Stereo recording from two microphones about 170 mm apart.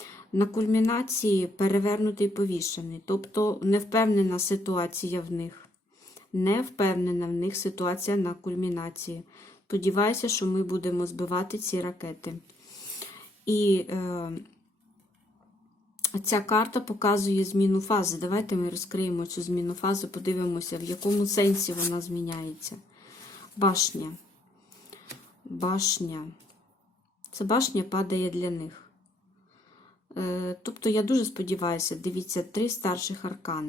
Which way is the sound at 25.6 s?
20° left (ahead or behind).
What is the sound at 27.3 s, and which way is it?
Speech, 20° left (ahead or behind).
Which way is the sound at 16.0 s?
15° left (ahead or behind).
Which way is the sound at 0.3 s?
15° left (ahead or behind).